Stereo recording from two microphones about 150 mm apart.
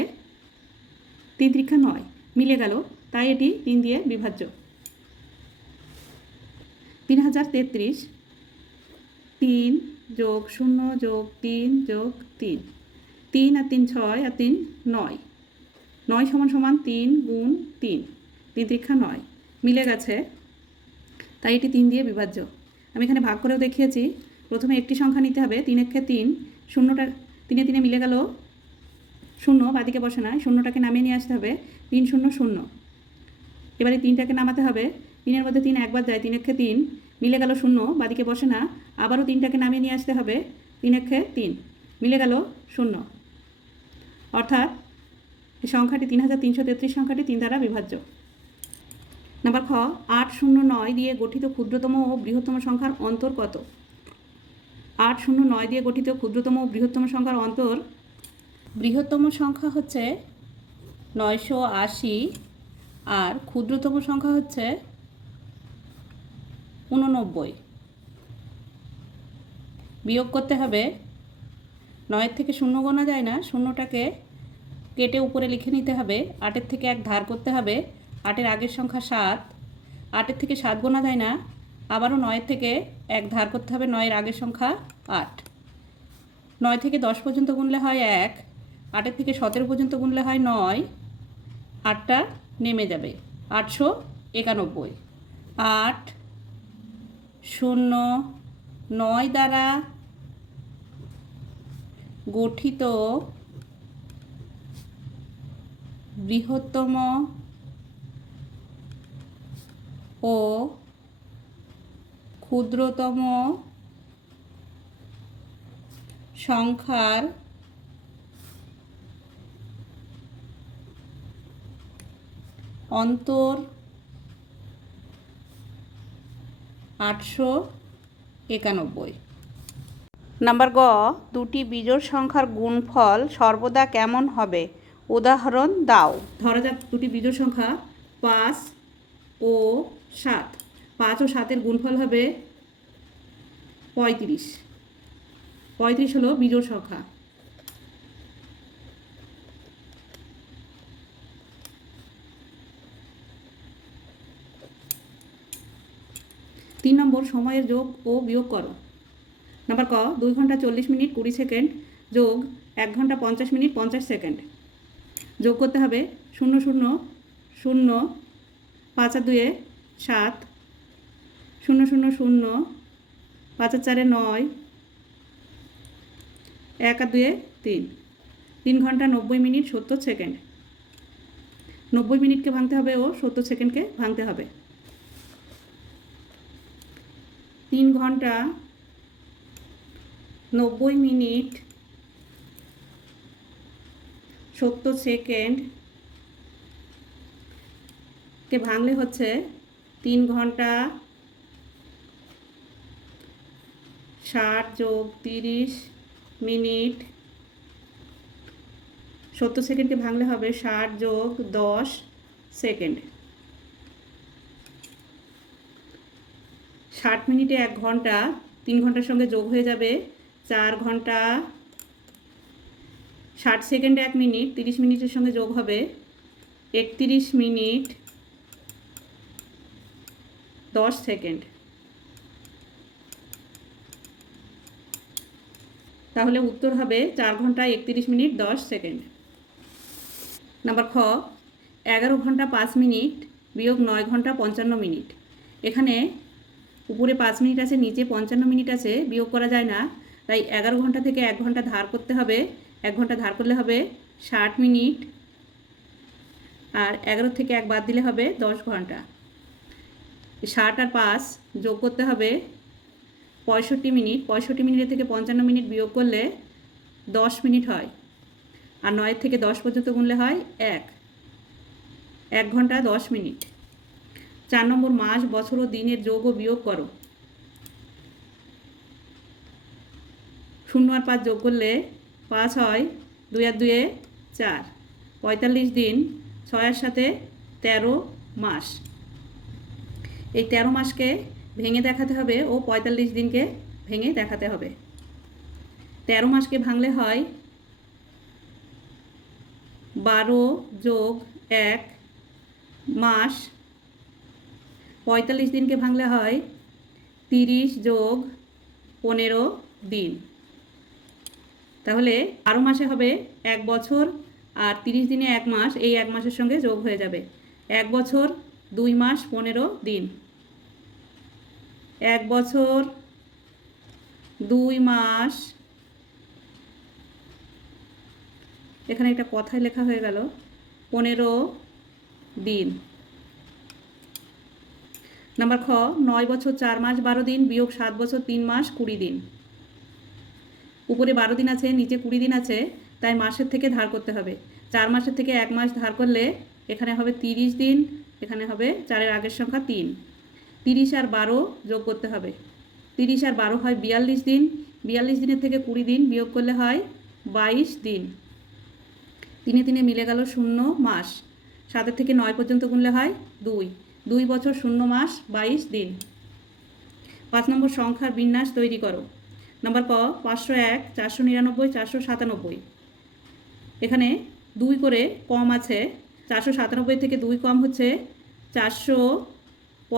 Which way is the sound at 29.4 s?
55° right (ahead or behind).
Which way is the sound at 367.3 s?
80° right.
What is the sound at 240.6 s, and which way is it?
A woman's voice, 70° right (ahead or behind).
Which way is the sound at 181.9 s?
65° right (ahead or behind).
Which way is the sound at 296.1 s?
75° right (ahead or behind).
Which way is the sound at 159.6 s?
65° right (ahead or behind).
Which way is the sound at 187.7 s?
75° right (ahead or behind).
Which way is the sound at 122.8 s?
35° right (ahead or behind).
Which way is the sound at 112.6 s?
40° right (ahead or behind).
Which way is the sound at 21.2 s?
65° right (ahead or behind).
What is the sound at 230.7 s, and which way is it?
A woman's voice, 70° right (ahead or behind).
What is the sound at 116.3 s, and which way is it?
A woman's voice, 45° right (ahead or behind).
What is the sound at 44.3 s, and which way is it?
A woman's voice, 55° right (ahead or behind).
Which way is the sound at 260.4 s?
80° right.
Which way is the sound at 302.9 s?
80° right.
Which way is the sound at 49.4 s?
65° right (ahead or behind).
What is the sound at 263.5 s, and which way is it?
Speech, 75° right (ahead or behind).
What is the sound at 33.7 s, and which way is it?
A woman's voice, 60° right (ahead or behind).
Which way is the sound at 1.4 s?
60° right (ahead or behind).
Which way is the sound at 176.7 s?
75° right (ahead or behind).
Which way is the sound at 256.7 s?
85° right.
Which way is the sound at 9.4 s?
75° right (ahead or behind).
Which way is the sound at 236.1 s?
70° right (ahead or behind).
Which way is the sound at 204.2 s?
70° right (ahead or behind).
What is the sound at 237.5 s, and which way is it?
A woman's voice, 65° right (ahead or behind).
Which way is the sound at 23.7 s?
65° right (ahead or behind).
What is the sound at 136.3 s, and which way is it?
Speech, 65° right (ahead or behind).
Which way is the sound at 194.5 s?
70° right (ahead or behind).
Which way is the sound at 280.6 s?
75° right (ahead or behind).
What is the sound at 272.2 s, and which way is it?
Speech, 80° right.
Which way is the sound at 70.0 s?
35° right (ahead or behind).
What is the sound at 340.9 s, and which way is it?
A woman's voice, 75° right (ahead or behind).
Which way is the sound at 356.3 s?
75° right (ahead or behind).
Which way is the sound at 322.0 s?
80° right.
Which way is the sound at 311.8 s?
75° right (ahead or behind).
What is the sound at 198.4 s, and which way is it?
A woman's voice, 80° right.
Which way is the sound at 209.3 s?
65° right (ahead or behind).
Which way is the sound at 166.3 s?
65° right (ahead or behind).